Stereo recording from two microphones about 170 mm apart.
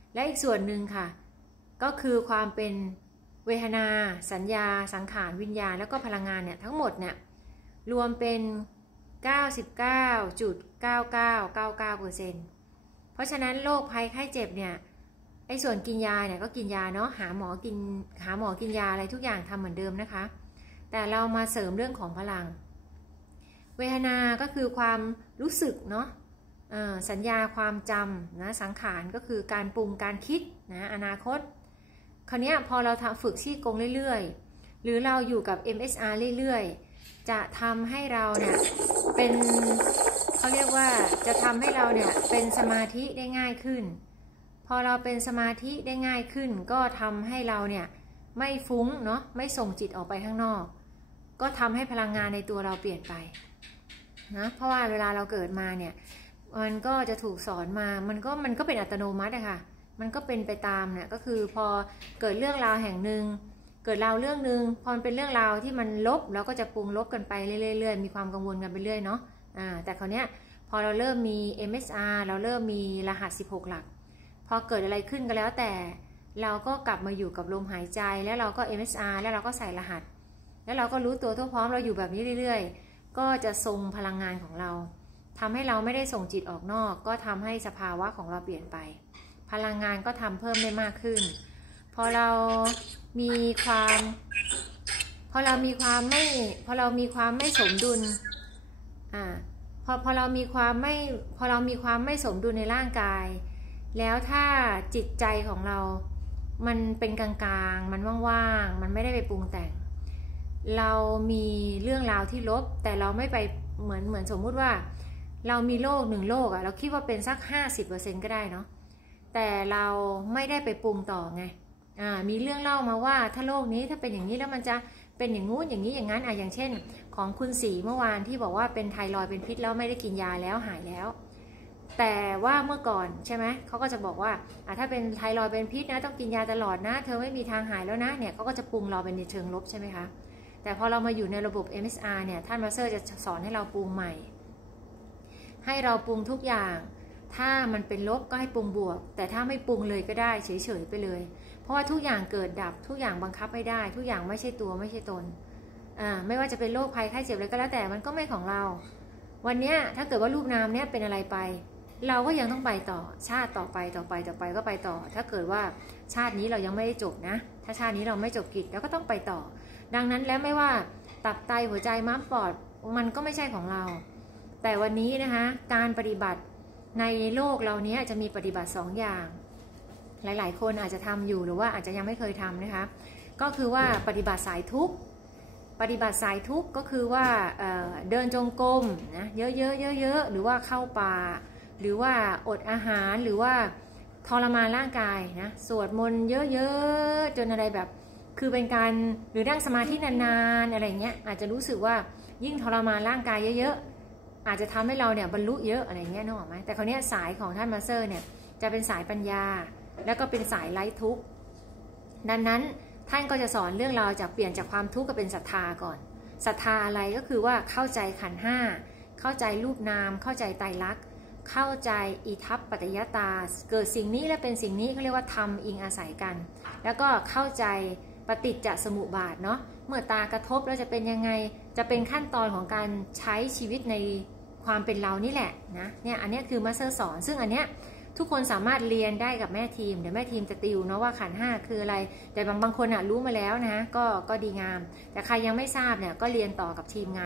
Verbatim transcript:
และอีกส่วนหนึ่งค่ะก็คือความเป็นเวทนาสัญญาสังขารวิญญาณแล้วก็พลังงานเนี่ยทั้งหมดเนี่ยรวมเป็น เก้าสิบเก้าจุดเก้าเก้าเก้าเก้าเปอร์เซ็นต์ เพราะฉะนั้นโรคภัยไข้เจ็บเนี่ยไอ้ส่วนกินยาเนี่ยก็กินยาเนาะหาหมอกินหาหมอกินยาอะไรทุกอย่างทำเหมือนเดิมนะคะแต่เรามาเสริมเรื่องของพลังเวทนาก็คือความรู้สึกเนาะสัญญาความจำนะสังขารก็คือการปรุงการคิดนะอนาคตคราวนี้พอเราทำฝึกชี่กงเรื่อยๆหรือเราอยู่กับ เอ็ม เอส อาร์ เรื่อยๆจะทำให้เราเนี่ยเป็นเขาเรียกว่าจะทำให้เราเนี่ยเป็นสมาธิได้ง่ายขึ้นพอเราเป็นสมาธิได้ง่ายขึ้นก็ทำให้เราเนี่ยไม่ฟุ้งเนาะไม่ส่งจิตออกไปข้างนอกก็ทำให้พลังงานในตัวเราเปลี่ยนไปนะเพราะว่าเวลาเราเกิดมาเนี่ยมันก็จะถูกสอนมามันก็มันก็เป็นอัตโนมัติอะค่ะมันก็เป็นไปตามเนี่ยก็คือพอเกิดเรื่องราวแห่งหนึ่งเกิดราวเรื่องหนึ่งพอมันเป็นเรื่องราวที่มันลบเราก็จะปรุงลบกันไปเรื่อยๆมีความกังวลกันไปเรื่อยเนาะอ่าแต่คราวเนี้ยพอเราเริ่มมี เอ็ม เอส อาร์ เราเริ่มมีรหัสสิบหกหลักพอเกิดอะไรขึ้นก็แล้วแต่เราก็กลับมาอยู่กับลมหายใจแล้วเราก็ เอ็ม เอส อาร์ แล้วเราก็ใส่รหัสแล้วเราก็รู้ตัวทั่วพร้อมเราอยู่แบบนี้เรื่อยๆก็จะทรงพลังงานของเราทำให้เราไม่ได้ส่งจิตออกนอกก็ทำให้สภาวะของเราเปลี่ยนไปพลังงานก็ทำเพิ่มได้มากขึ้นพอเรามีความพอเรามีความไม่พอเรามีความไม่สมดุลอ่าพอพอเรามีความไม่พอเรามีความไม่สมดุลในร่างกายแล้วถ้าจิตใจของเรามันเป็นกลางๆมันว่างๆมันไม่ได้ไปปรุงแต่งเรามีเรื่องราวที่ลบแต่เราไม่ไปเหมือนเหมือนสมมุติว่าเรามีโลกหนึ่งโลกอะเราคิดว่าเป็นสัก ห้าสิบเปอร์เซ็นต์ ก็ได้เนาะแต่เราไม่ได้ไปปรุงต่อไงอ่ามีเรื่องเล่ามาว่าถ้าโลกนี้ถ้าเป็นอย่างนี้แล้วมันจะเป็นอย่างงู้นอย่างนี้อย่างนั้นอ่ะอย่างเช่นของคุณสีเมื่อวานที่บอกว่าเป็นไทรอยด์เป็นพิษแล้วไม่ได้กินยาแล้วหายแล้วแต่ว่าเมื่อก่อนใช่ไหมเขาก็จะบอกว่าอ่ะถ้าเป็นไทรอยด์เป็นพิษนะต้องกินยาตลอดนะเธอไม่มีทางหายแล้วนะเนี่ยเขาก็จะปรุงเราเป็นในเชิงลบใช่ไหมคะแต่พอเรามาอยู่ในระบบ เอ็ม เอส อาร์ เนี่ยท่านมาสเตอร์จะสอนให้เราปรุงใหม่ให้เราปรุงทุกอย่างถ้ามันเป็นลบก็ให้ปรุงบวกแต่ถ้าไม่ปรุงเลยก็ได้เฉยๆไปเลยเพราะว่าทุกอย่างเกิดดับทุกอย่างบังคับไม่ได้ทุกอย่างไม่ใช่ตัวไม่ใช่ตนอ่าไม่ว่าจะเป็นโรคภัยไข้เจ็บอะไรก็แล้วแต่มันก็ไม่ของเราวันนี้ถ้าเกิดว่ารูปนามเนี้ยเป็นอะไรไปเราก็ยังต้องไปต่อชาติต่อไปต่อไปต่อไปก็ไปต่อถ้าเกิดว่าชาตินี้เรายังไม่ได้จบนะถ้าชาตินี้เราไม่จบกิจเราก็ต้องไปต่อดังนั้นแล้วไม่ว่าตับไตหัวใจม้ามปอดมันก็ไม่ใช่ของเราแต่วันนี้นะคะการปฏิบัติในโลกเรานี้จะมีปฏิบัติสองอย่างหลายๆคนอาจจะทำอยู่หรือว่าอาจจะยังไม่เคยทำนะคะก็คือว่าปฏิบัติสายทุกข์ปฏิบัติสายทุกข์ก็คือว่า เอ่อ เดินจงกรมนะเยอะๆเยอะๆหรือว่าเข้าป่าหรือว่าอดอาหารหรือว่าทรมานร่างกายนะสวดมนต์เยอะๆจนอะไรแบบคือเป็นการหรือนั่งสมาธินานๆอะไรเงี้ยอาจจะรู้สึกว่ายิ่งทรมานร่างกายเยอะๆอาจจะทำให้เราเนี่ยบรรลุเยอะอะไรเงี้ยนึกออกไหมแต่คราวนี้สายของท่านมาสเตอร์เนี่ยจะเป็นสายปัญญาแล้วก็เป็นสายไร้ทุกข์ดังนั้นท่านก็จะสอนเรื่องเราจากเปลี่ยนจากความทุกข์ก็เป็นศรัทธาก่อนศรัทธาอะไรก็คือว่าเข้าใจขันธ์ห้าเข้าใจรูปนามเข้าใจไตรลักษณ์เข้าใจอิทัปปัจจยตาเกิดสิ่งนี้และเป็นสิ่งนี้เขาเรียกว่าธรรมอิงอาศัยกันแล้วก็เข้าใจปฏิจจสมุปบาทเนาะเมื่อตากระทบแล้วจะเป็นยังไงจะเป็นขั้นตอนของการใช้ชีวิตในความเป็นเรานี่แหละนะเนี่ยอันนี้คือมาสเตอร์สอนซึ่งอันเนี้ยทุกคนสามารถเรียนได้กับแม่ทีมเดี๋ยวแม่ทีมจะติวเนาะว่าขันธ์ห้าคืออะไรแต่บางบางคนอ่ะรู้มาแล้วนะก็ก็ดีงามแต่ใครยังไม่ทราบเนี่ยก็เรียนต่อกับทีมงาน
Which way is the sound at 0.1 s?
15° right (ahead or behind).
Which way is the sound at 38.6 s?
55° right (ahead or behind).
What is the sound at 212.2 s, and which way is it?
A woman's voice, 15° right (ahead or behind).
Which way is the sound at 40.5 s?
15° right (ahead or behind).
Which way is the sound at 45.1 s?
15° right (ahead or behind).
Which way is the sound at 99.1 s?
15° right (ahead or behind).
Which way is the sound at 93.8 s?
55° right (ahead or behind).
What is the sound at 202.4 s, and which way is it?
A woman's voice, 15° right (ahead or behind).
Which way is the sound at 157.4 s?
15° right (ahead or behind).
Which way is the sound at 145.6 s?
15° right (ahead or behind).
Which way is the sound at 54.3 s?
15° right (ahead or behind).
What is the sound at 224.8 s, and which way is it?
A woman's voice, 15° right (ahead or behind).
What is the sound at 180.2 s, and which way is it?
A woman's voice, 15° right (ahead or behind).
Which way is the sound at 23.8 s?
15° right (ahead or behind).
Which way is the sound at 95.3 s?
15° right (ahead or behind).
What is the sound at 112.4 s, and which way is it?
A woman's voice, 15° right (ahead or behind).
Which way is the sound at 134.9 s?
15° right (ahead or behind).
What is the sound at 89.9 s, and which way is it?
A woman's voice, 15° right (ahead or behind).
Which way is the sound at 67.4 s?
15° right (ahead or behind).